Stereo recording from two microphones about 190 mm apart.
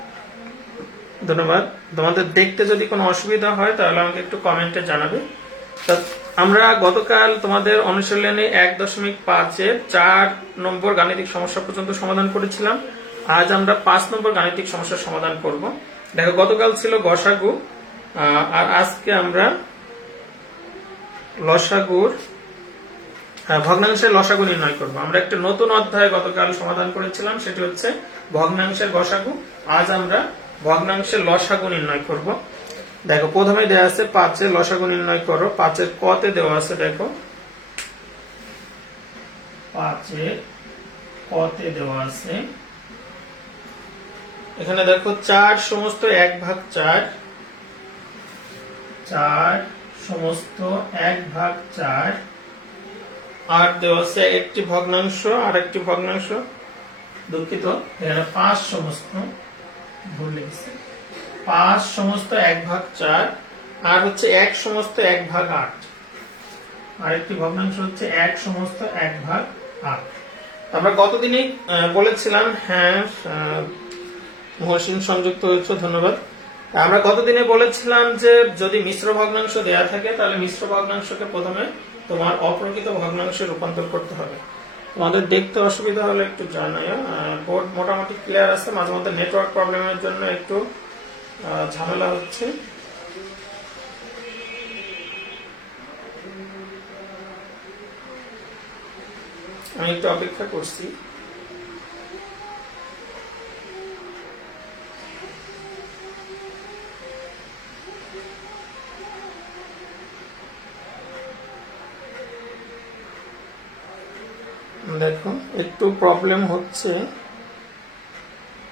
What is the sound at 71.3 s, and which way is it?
A man's voice, 20° right (ahead or behind).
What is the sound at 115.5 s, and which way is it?
Speech, 20° right (ahead or behind).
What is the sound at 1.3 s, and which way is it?
Speech, 15° right (ahead or behind).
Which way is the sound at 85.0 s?
30° right (ahead or behind).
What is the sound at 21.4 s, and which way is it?
Speech, 15° right (ahead or behind).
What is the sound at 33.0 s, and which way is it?
Speech, 15° right (ahead or behind).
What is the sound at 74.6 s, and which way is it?
A man's voice, 25° right (ahead or behind).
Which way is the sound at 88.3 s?
20° right (ahead or behind).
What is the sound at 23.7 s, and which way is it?
Speech, 15° right (ahead or behind).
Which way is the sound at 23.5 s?
15° right (ahead or behind).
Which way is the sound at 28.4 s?
15° right (ahead or behind).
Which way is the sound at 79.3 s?
30° right (ahead or behind).